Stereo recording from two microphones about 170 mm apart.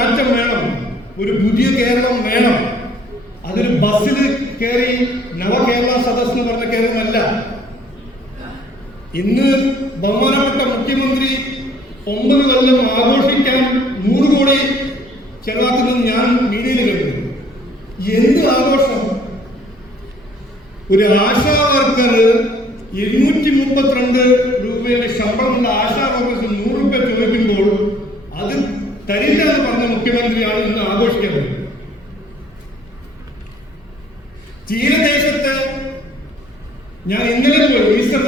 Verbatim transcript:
മാറ്റം വേണം, ഒരു പുതിയ കേരളം വേണം. അതിന് ബസ്സിൽ കയറി നവകേരള സദസ് എന്ന് പറഞ്ഞ കേരളമല്ല. ഇന്ന് ബഹുമാനപ്പെട്ട മുഖ്യമന്ത്രി ഒമ്പത് കൊല്ലം ആഘോഷിക്കാൻ നൂറ് കോടി ചെലവാക്കുന്നത് ഞാൻ മീഡിയയിൽ കണ്ടു. എന്ത് ആഘോഷം! ഒരു ആശാ വർക്കർ ഇരുന്നൂറ്റി മുപ്പത്തിരണ്ട് രൂപയുടെ ശമ്പളമുള്ള ആശാ വർക്കേഴ്സ് നൂറ് രൂപ ചോദിക്കുമ്പോൾ അത് തരില്ല എന്ന് പറഞ്ഞ മുഖ്യമന്ത്രിയാണ് ഇന്ന് ആഘോഷിക്കാൻ പറ്റുന്നത്. തീരദേശത്ത് ഞാൻ ഇന്നലെ പോയി ഈസ്റ്റർ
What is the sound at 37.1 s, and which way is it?
A man's voice, 60° left (ahead or behind).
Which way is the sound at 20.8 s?
60° left (ahead or behind).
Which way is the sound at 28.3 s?
60° left (ahead or behind).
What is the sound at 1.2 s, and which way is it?
A man's voice, 60° left (ahead or behind).